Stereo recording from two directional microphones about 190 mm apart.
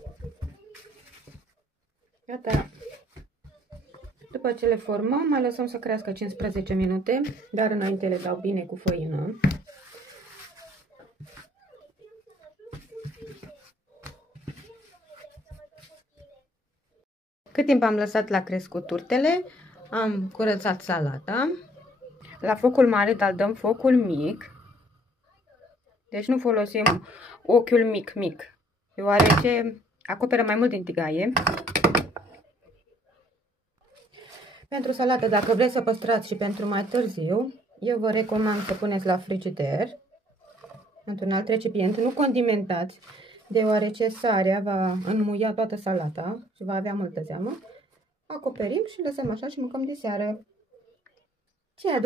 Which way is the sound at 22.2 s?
10° right (ahead or behind).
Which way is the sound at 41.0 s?
25° right (ahead or behind).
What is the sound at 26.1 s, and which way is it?
A woman's voice, 5° right (ahead or behind).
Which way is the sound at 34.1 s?
25° right (ahead or behind).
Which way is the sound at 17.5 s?
Centre (ahead or behind).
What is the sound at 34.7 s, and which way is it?
Speech, 25° right (ahead or behind).